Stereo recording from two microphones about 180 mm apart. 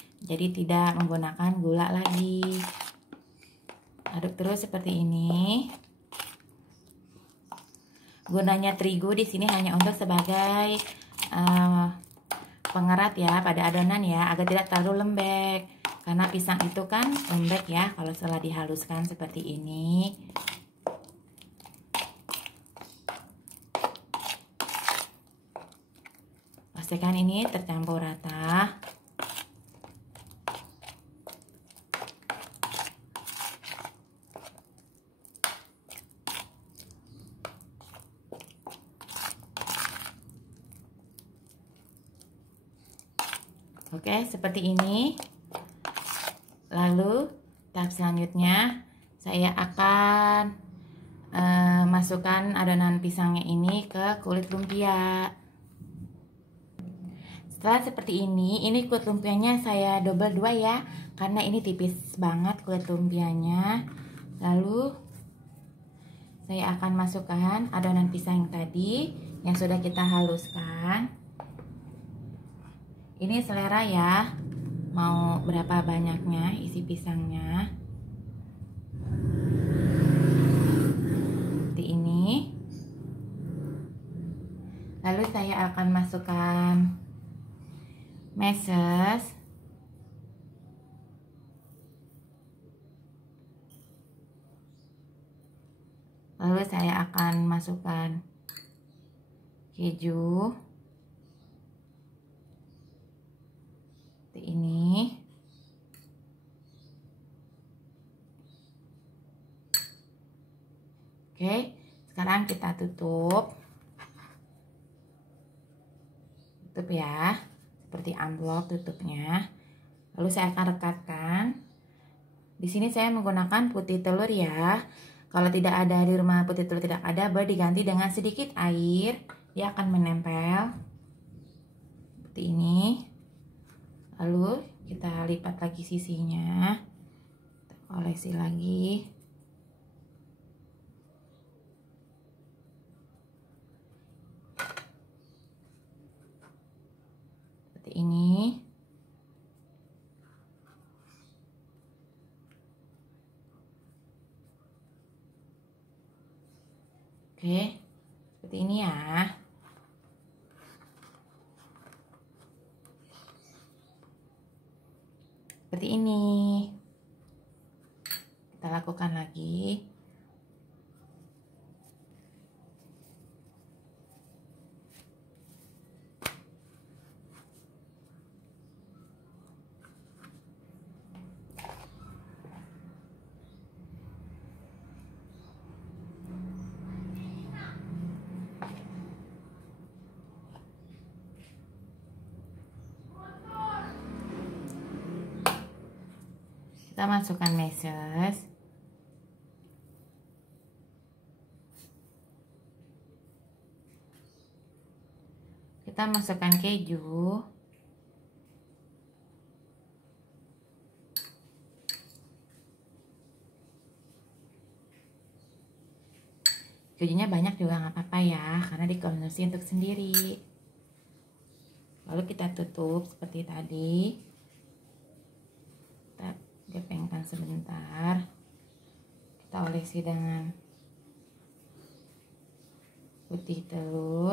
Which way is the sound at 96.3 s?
15° left (ahead or behind).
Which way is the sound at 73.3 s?
15° left (ahead or behind).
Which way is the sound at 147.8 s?
25° left (ahead or behind).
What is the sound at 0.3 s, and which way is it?
Speech, 30° left (ahead or behind).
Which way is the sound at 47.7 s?
30° left (ahead or behind).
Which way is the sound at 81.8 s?
30° left (ahead or behind).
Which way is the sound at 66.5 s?
25° left (ahead or behind).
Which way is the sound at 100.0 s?
15° left (ahead or behind).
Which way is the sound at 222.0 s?
30° left (ahead or behind).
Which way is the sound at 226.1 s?
20° left (ahead or behind).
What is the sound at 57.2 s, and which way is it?
A woman's voice, 30° left (ahead or behind).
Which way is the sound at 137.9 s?
20° left (ahead or behind).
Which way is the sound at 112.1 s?
20° left (ahead or behind).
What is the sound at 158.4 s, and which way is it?
Livestock, 25° left (ahead or behind).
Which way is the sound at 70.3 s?
20° left (ahead or behind).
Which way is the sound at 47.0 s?
35° left (ahead or behind).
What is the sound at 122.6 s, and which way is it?
Speech, 25° left (ahead or behind).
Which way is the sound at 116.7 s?
20° left (ahead or behind).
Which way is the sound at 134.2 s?
20° left (ahead or behind).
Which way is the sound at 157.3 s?
30° left (ahead or behind).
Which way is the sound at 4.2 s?
30° left (ahead or behind).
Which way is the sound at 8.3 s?
30° left (ahead or behind).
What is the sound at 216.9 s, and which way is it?
Speech, 15° left (ahead or behind).